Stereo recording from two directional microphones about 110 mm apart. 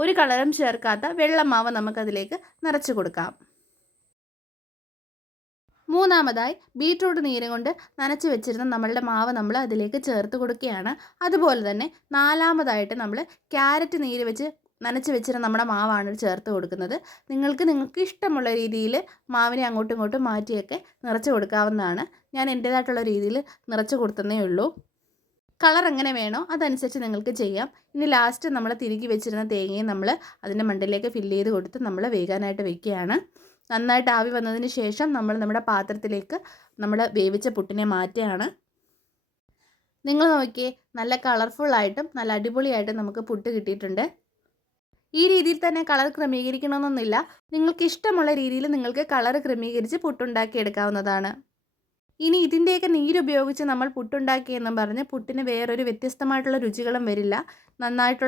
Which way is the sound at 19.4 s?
25° left (ahead or behind).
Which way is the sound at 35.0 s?
20° left (ahead or behind).